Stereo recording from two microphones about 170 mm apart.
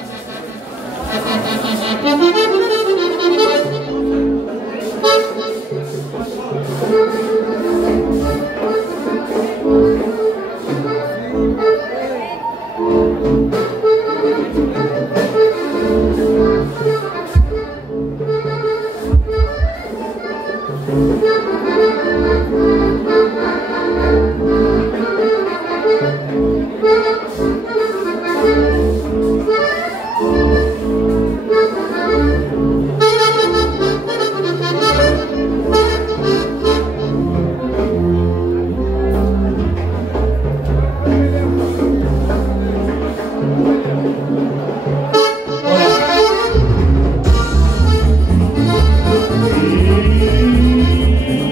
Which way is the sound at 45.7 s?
20° right (ahead or behind).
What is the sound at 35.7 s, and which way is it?
Music, 20° right (ahead or behind).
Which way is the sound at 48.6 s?
20° right (ahead or behind).